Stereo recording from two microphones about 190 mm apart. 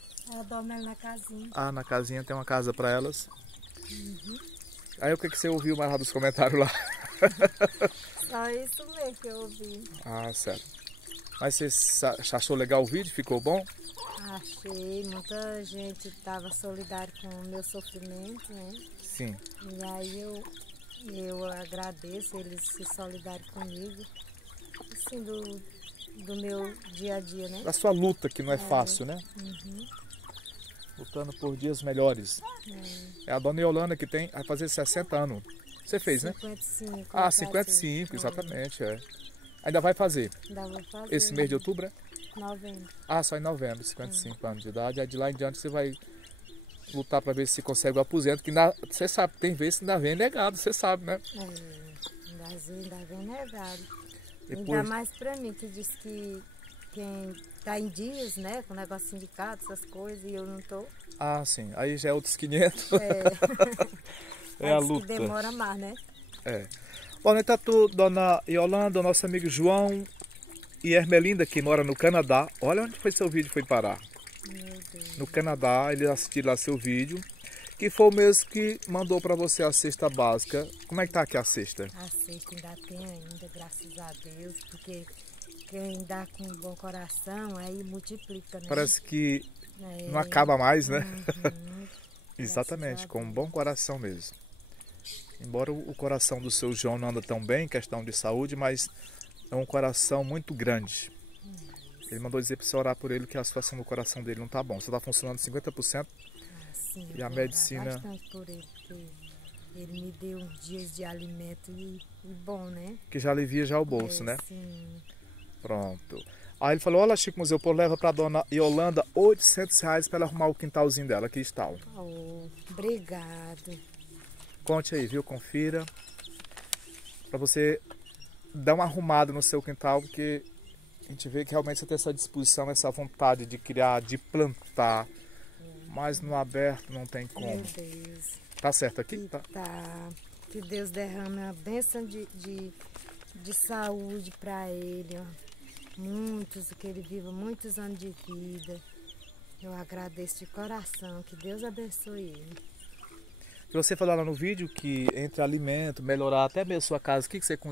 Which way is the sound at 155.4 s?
25° right (ahead or behind).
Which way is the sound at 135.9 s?
5° left (ahead or behind).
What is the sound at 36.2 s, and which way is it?
Speech, 5° right (ahead or behind).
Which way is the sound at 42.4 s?
Centre (ahead or behind).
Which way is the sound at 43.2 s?
20° right (ahead or behind).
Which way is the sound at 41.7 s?
15° right (ahead or behind).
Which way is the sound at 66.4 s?
10° right (ahead or behind).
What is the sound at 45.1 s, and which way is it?
Speech, 25° right (ahead or behind).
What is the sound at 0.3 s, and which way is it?
Speech, 30° left (ahead or behind).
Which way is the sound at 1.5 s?
10° right (ahead or behind).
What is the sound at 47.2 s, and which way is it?
Speech, 15° right (ahead or behind).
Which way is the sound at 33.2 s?
20° right (ahead or behind).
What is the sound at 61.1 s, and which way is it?
Speech, 15° right (ahead or behind).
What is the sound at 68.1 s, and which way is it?
Speech, centre (ahead or behind).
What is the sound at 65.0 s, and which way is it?
Speech, 10° right (ahead or behind).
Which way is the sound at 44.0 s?
30° right (ahead or behind).